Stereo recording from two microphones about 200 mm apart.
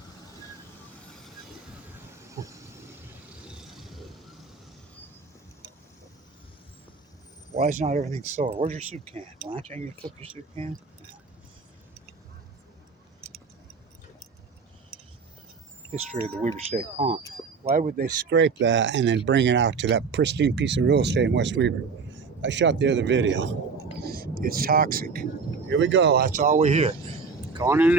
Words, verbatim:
Why is not everything sore? Where's your soup can? Why don't you flip your soup can? History of the Weber State Pond. Why would they scrape that and then bring it out to that pristine piece of real estate in West Weber? I shot the other video. It's toxic. Here we go. That's all we hear. Going in there.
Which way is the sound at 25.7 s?
65° right (ahead or behind).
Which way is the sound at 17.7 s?
45° right (ahead or behind).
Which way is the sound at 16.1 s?
35° right (ahead or behind).